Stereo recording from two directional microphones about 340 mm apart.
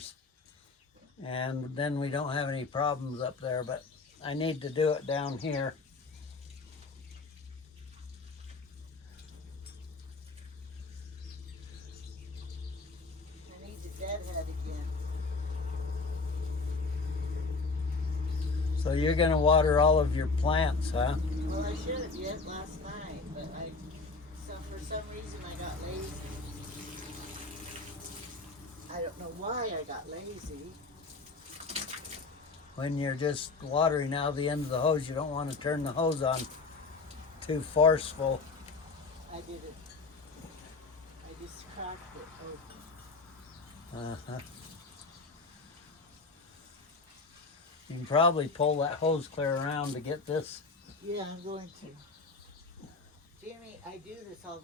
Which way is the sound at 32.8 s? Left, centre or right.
Centre.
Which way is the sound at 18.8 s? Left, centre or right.
Centre.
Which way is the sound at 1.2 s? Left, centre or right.
Centre.